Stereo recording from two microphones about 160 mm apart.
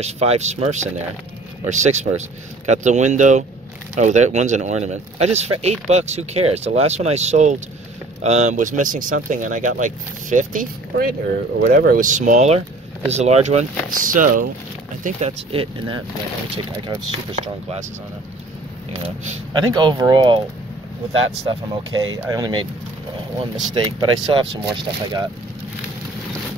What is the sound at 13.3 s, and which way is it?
Speech, 45° right (ahead or behind).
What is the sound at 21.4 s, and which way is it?
Speech, 30° right (ahead or behind).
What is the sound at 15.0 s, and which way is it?
Speech, 45° right (ahead or behind).